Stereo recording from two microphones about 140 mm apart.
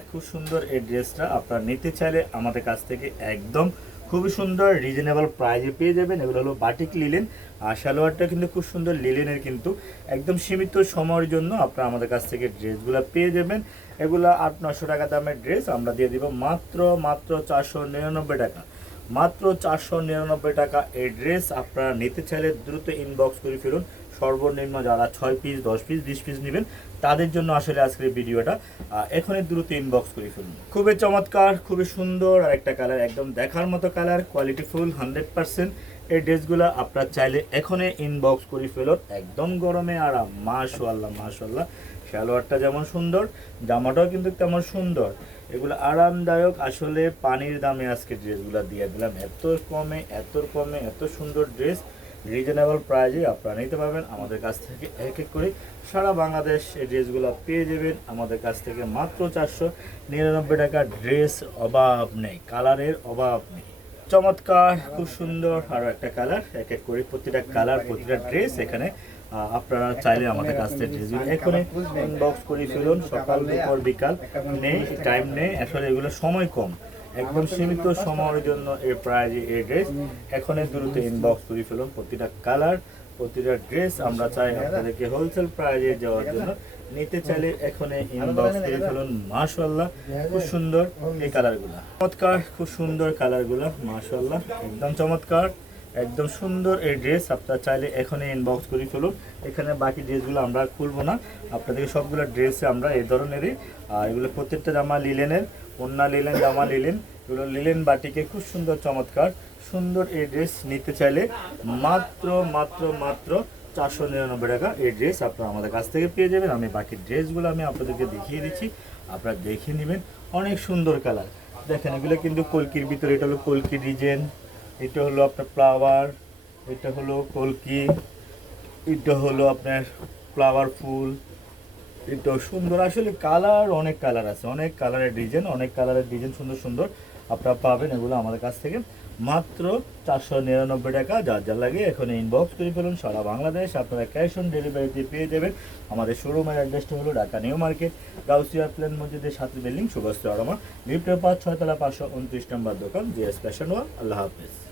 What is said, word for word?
খুব সুন্দর এই ড্রেসটা আপনারা নিতে চাইলে আমাদের কাছ থেকে একদম খুবই সুন্দর রিজনেবল প্রাইসে পেয়ে যাবেন। এগুলো হলো বাটিক লিলেন, আর সালোয়ারটা কিন্তু খুব সুন্দর লিলেনের, কিন্তু একদম সীমিত সময়ের জন্য আপনারা আমাদের কাছ থেকে ড্রেসগুলো পেয়ে যাবেন। এগুলো আট নশো টাকা দামের ড্রেস আমরা দিয়ে দিব মাত্র মাত্র চারশো নিরানব্বই টাকা, মাত্র চারশো নিরানব্বই টাকা এই ড্রেস। আপনারা নিতে চাইলে দ্রুত ইনবক্স করে ফেলুন। সর্বনিম্ন যারা ছয় পিস দশ পিস বিশ পিস নেবেন তাদের জন্য আসলে আজকের ভিডিওটা, এখনই দ্রুত ইনবক্স করে ফেলুন। খুবই চমৎকার, খুবই সুন্দর আর একটা কালার, একদম দেখার মতো কালার, কোয়ালিটিফুল হান্ড্রেড পার্সেন্ট। এই ড্রেসগুলো আপনারা চাইলে এখনই ইনবক্স করে ফেলুন। একদম গরমে আরাম, মাশাআল্লাহ মাশাআল্লাহ। সালোয়ারটা যেমন সুন্দর, জামাটাও কিন্তু তেমন সুন্দর, এগুলো আরামদায়ক। আসলে পানির দামে আজকে ড্রেসগুলো দিয়ে দিলাম, এত কমে এত কমে এত সুন্দর ড্রেস রিজনেবল প্রাইজে আপনারা নিতে পারবেন আমাদের কাছ থেকে। এক এক করে সারা বাংলাদেশ এই ড্রেসগুলো পেয়ে যাবেন আমাদের কাছ থেকে মাত্র চারশো নিরানব্বই টাকা ড্রেস। অভাব নেই, কালারের অভাব নেই। চমৎকার, খুব সুন্দর আরও একটা কালার, এক এক করে প্রতিটা কালার প্রতিটা ড্রেস এখানে আপনারা চাইলে আমাদের কাছ থেকে ড্রেসগুলো এখনই ইনবক্স করে ফেলুন। সকাল দুপুর বিকাল নেই, টাইম নেই, আসলে এগুলো সময় কম, একদম সীমিত সময়ের জন্য এই প্রাইজে এই ড্রেস এখনই দ্রুত ইনবক্স করে ফেলুন। প্রতিটা কালার প্রতিটা ড্রেস আমরা চাই আপনাদেরকে হোলসেল প্রাইজে যাওয়ার জন্য। নিতে চাইলে এখনই ইনবক্স করে ফেলুন। মাশাআল্লাহ, খুব সুন্দর এই কালারগুলো, চমৎকার, খুব সুন্দর কালারগুলো, মাশাআল্লাহ একদম চমৎকার, একদম সুন্দর এই ড্রেস। আপনারা চাইলে এখনই ইনবক্স করে ফেলুন। এখানে বাকি ড্রেসগুলো আমরা খুলবো না, আপনাদেরকে সবগুলো ড্রেসে আমরা এই ধরনেরই, আর এগুলো প্রত্যেকটা জামা লিলেনের, ওন্না লিলেন, জামা লিলেন, এগুলো লিলেন বাটিকে, খুব সুন্দর চমৎকার সুন্দর এই ড্রেস। নিতে চাইলে মাত্র মাত্র মাত্র চারশো নিরানব্বই টাকা এই ড্রেস আপনারা আমাদের কাছ থেকে পেয়ে যাবেন। আমি বাকি ড্রেসগুলো আমি আপনাদেরকে দেখিয়ে দিচ্ছি, আপনারা দেখে নেবেন। অনেক সুন্দর কালার দেখেন, এগুলো কিন্তু কলকির ভিতরে, এটা হলো কলকি ডিজাইন, এটা হলো আপনার ফ্লাওয়ার, এটা হলো কলকি, এটা হলো আপনার ফ্লাওয়ার ফুল, এটা সুন্দর। আসলে কালার অনেক কালার আছে, অনেক কালারের ডিজাইন, অনেক কালারের ডিজাইন সুন্দর সুন্দর আপনারা পাবেন এগুলো আমাদের কাছ থেকে মাত্র চারশো নিরানব্বই টাকা। যার যা লাগে এখন ইনবক্স করে ফেলুন। সারা বাংলাদেশ আপনারা ক্যাশ অন ডেলিভারিতে পেয়ে যাবেন। আমাদের শোরুমের অ্যাড্রেসটা হলো Dhaka new market, Gausia plane মসজিদের সাথে বিল্ডিং, সুভাষ আরমা, লিফটের পাঁচ ছয়তলা, পাঁচশো উনত্রিশ নম্বর দোকান, জিএস ফ্যাশন ওয়াল। আল্লাহ হাফেজ।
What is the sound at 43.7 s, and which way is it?
A man's voice, 10° left (ahead or behind).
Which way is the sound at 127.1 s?
10° right (ahead or behind).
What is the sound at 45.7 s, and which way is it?
Speech, 10° right (ahead or behind).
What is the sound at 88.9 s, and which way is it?
Speech, 5° right (ahead or behind).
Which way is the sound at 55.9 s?
15° right (ahead or behind).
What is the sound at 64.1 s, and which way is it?
Speech, centre (ahead or behind).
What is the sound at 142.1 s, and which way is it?
Speech, centre (ahead or behind).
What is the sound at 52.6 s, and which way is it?
Speech, 5° left (ahead or behind).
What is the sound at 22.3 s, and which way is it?
Speech, 10° right (ahead or behind).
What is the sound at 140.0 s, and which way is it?
Speech, 5° left (ahead or behind).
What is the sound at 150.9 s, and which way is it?
Speech, 5° left (ahead or behind).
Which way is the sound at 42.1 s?
15° right (ahead or behind).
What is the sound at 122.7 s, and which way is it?
Speech, 15° right (ahead or behind).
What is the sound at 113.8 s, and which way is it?
Speech, 15° right (ahead or behind).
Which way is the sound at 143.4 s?
10° right (ahead or behind).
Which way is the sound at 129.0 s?
10° right (ahead or behind).